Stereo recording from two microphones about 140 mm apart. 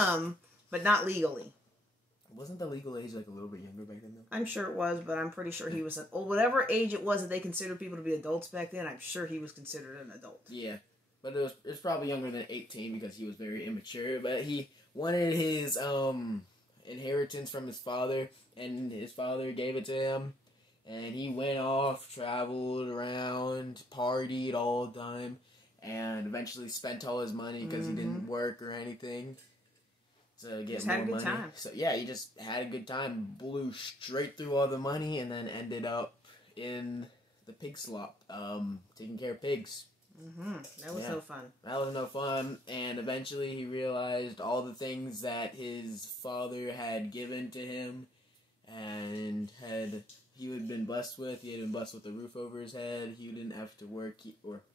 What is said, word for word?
Um, but not legally. Wasn't the legal age like a little bit younger back then, though? I'm sure it was, but I'm pretty sure he was an old. Whatever age it was that they considered people to be adults back then, I'm sure he was considered an adult. Yeah, but it was it's probably younger than eighteen because he was very immature. But he wanted his um inheritance from his father, and his father gave it to him. And he went off, traveled around, partied all the time, and eventually spent all his money because mm-hmm. he didn't work or anything. To get just more had a good money. time. So yeah, he just had a good time, blew straight through all the money, and then ended up in the pig slop, um, taking care of pigs. Mm-hmm. That was yeah. no fun. That was no fun, and eventually he realized all the things that his father had given to him, and had he had been blessed with. He had been blessed with a roof over his head. He didn't have to work, he, or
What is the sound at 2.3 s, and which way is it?
A man's voice, 30° left (ahead or behind).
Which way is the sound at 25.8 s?
25° left (ahead or behind).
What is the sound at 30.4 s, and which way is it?
Speech, 30° left (ahead or behind).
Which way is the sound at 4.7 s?
10° right (ahead or behind).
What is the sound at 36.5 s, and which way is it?
Speech, 35° left (ahead or behind).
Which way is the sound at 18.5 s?
40° left (ahead or behind).